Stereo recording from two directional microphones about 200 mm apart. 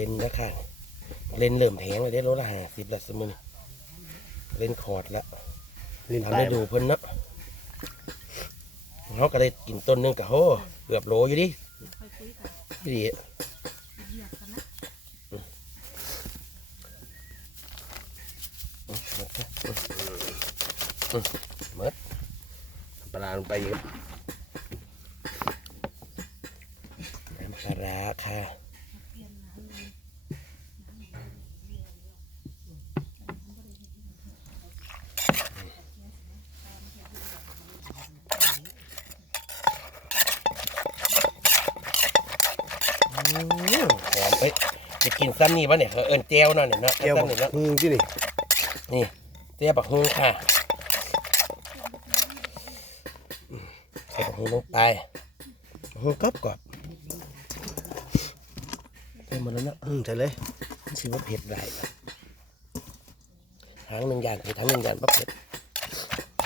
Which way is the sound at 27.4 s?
35° left (ahead or behind).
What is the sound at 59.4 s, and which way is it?
Speech, 25° left (ahead or behind).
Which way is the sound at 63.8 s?
25° left (ahead or behind).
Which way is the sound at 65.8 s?
5° left (ahead or behind).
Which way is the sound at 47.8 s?
Centre (ahead or behind).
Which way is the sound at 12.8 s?
35° left (ahead or behind).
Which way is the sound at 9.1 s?
35° left (ahead or behind).